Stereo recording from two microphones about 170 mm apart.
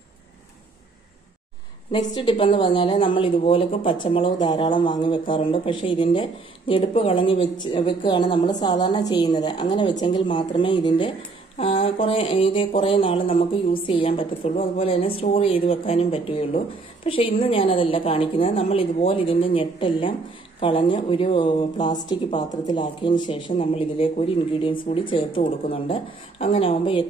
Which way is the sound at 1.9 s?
25° left (ahead or behind).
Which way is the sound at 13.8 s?
30° left (ahead or behind).